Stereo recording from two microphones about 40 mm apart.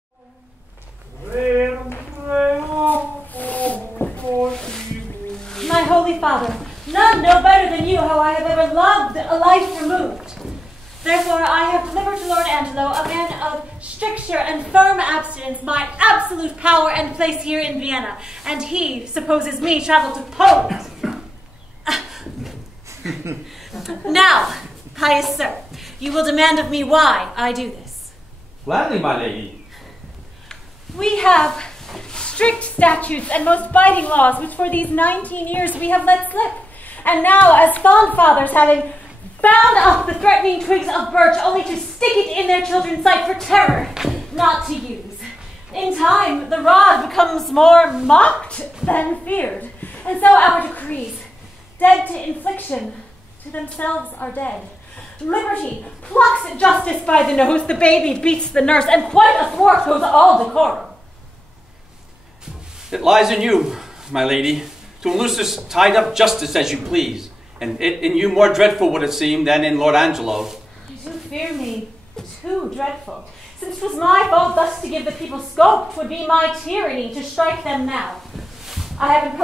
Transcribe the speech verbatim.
My Holy Father, none know better than you how I have ever loved a life removed. Therefore, I have delivered to Lord Angelo, a man of stricture and firm abstinence, my absolute power and place here in Vienna, and he supposes me travel to Poland. Now, pious sir, you will demand of me why I do this. Gladly, my lady. We have strict statutes and most biting laws, which for these nineteen years we have let slip. And now, as fond fathers, having bound up the threatening twigs of birch only to stick it in their children's sight for terror, not to use. In time, the rod becomes more mocked than feared. And so our decrees, dead to infliction, to themselves are dead. Liberty plucks justice by the nose, the baby beats the nurse, and quite athwart goes all decorum. It lies in you, my lady, to unloose this tied-up justice as you please. And it, in you more dreadful would it seem than in Lord Angelo. I do fear me too dreadful. Since 'twas my fault thus to give the people scope, 'twould be my tyranny to strike them now. I have imposed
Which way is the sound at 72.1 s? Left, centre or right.
Centre.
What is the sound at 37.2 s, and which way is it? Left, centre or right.
A woman's voice, left.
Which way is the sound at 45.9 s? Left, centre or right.
Centre.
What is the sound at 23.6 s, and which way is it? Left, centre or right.
A woman's voice, centre.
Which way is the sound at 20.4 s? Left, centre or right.
Centre.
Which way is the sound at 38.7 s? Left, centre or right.
Left.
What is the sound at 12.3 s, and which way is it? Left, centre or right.
A woman's voice, centre.